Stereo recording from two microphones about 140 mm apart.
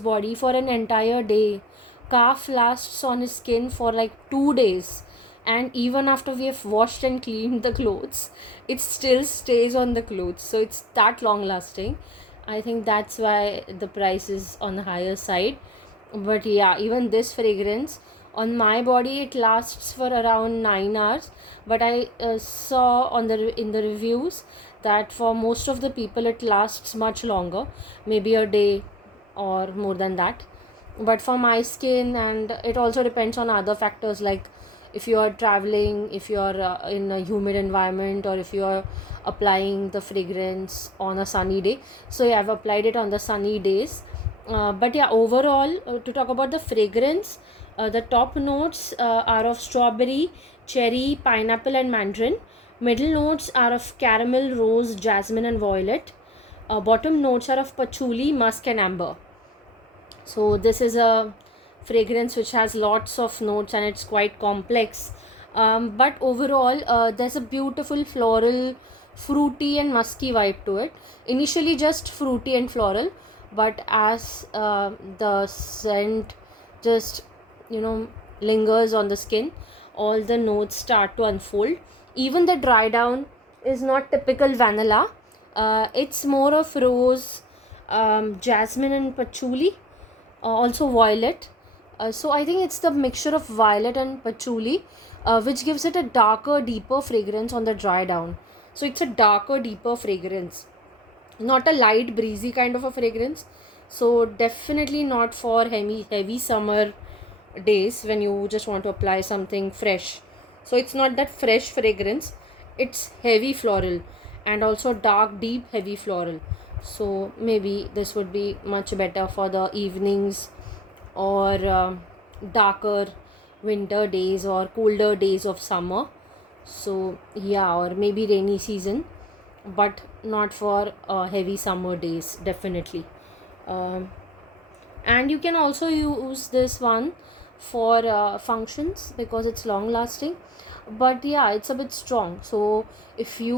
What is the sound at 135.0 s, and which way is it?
Speech, 50° left (ahead or behind).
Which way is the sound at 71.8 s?
30° left (ahead or behind).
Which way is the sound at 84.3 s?
20° left (ahead or behind).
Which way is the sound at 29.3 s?
30° left (ahead or behind).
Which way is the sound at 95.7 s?
25° left (ahead or behind).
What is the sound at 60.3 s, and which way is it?
A woman's voice, 35° left (ahead or behind).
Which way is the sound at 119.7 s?
35° left (ahead or behind).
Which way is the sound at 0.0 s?
40° left (ahead or behind).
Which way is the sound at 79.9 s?
45° left (ahead or behind).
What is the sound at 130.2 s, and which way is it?
Speech, 35° left (ahead or behind).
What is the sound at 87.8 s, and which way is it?
A woman's voice, 55° left (ahead or behind).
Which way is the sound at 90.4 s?
45° left (ahead or behind).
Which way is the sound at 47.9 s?
45° left (ahead or behind).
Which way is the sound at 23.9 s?
35° left (ahead or behind).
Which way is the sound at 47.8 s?
45° left (ahead or behind).